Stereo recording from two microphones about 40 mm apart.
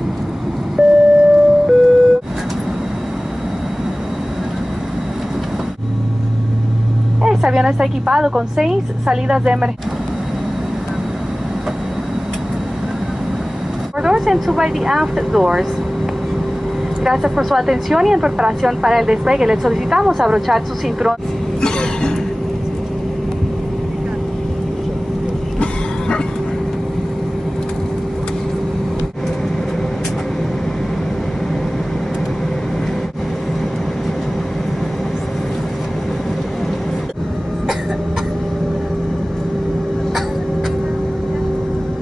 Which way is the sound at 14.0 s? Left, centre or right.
Centre.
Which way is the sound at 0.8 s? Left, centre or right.
Centre.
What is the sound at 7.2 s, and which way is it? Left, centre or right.
A woman's voice, centre.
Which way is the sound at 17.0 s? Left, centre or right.
Centre.